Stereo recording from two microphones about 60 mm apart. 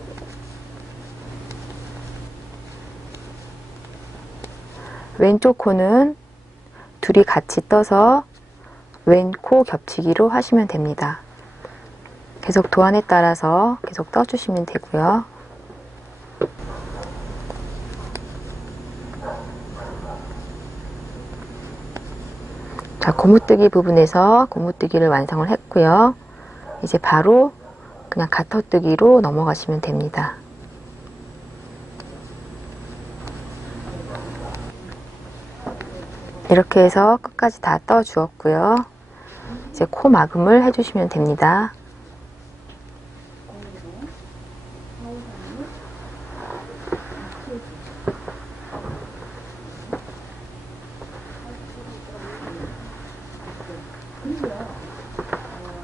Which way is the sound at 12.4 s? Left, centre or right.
Left.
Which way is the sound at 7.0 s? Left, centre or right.
Left.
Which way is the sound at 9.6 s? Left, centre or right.
Left.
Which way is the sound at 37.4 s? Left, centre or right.
Left.